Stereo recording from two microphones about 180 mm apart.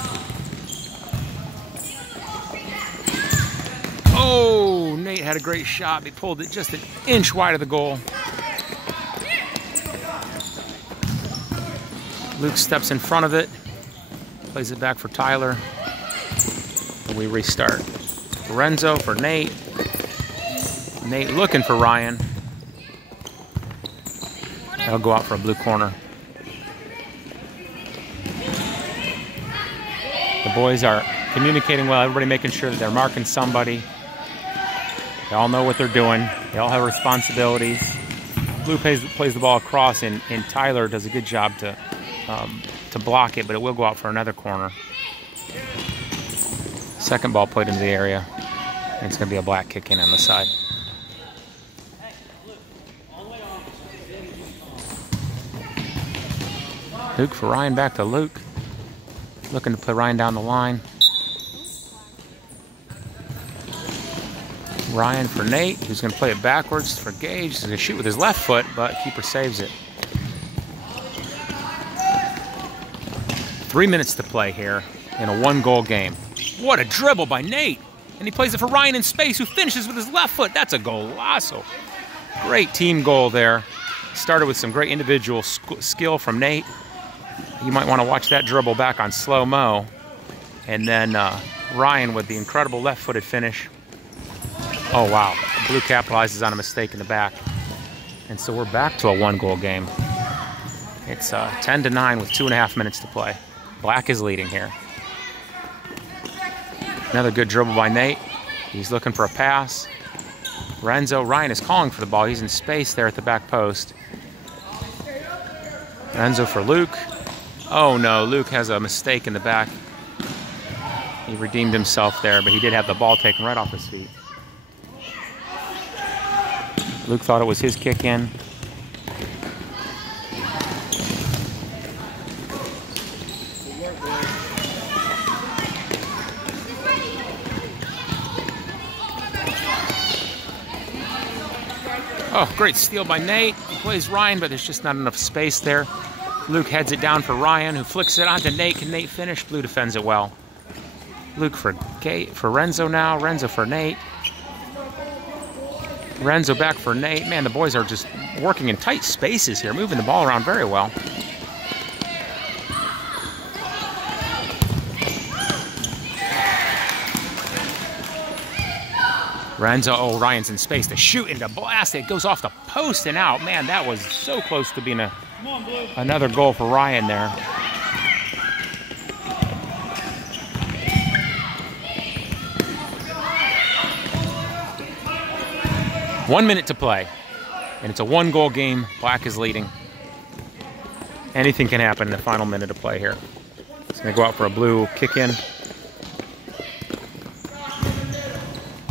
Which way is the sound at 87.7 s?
Centre (ahead or behind).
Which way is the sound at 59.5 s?
5° right (ahead or behind).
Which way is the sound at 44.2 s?
10° right (ahead or behind).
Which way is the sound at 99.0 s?
5° right (ahead or behind).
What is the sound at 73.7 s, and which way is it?
Speech, centre (ahead or behind).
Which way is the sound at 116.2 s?
5° right (ahead or behind).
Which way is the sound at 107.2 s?
Centre (ahead or behind).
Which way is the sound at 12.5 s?
Centre (ahead or behind).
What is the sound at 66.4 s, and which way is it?
Speech, 5° right (ahead or behind).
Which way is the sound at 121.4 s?
5° right (ahead or behind).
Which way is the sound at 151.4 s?
10° right (ahead or behind).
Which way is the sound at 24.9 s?
15° right (ahead or behind).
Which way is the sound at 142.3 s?
10° right (ahead or behind).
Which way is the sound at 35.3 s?
Centre (ahead or behind).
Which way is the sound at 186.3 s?
Centre (ahead or behind).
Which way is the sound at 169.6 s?
10° right (ahead or behind).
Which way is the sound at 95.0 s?
10° right (ahead or behind).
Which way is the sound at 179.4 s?
40° left (ahead or behind).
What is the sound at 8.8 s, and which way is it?
Basketball bounce, 60° left (ahead or behind).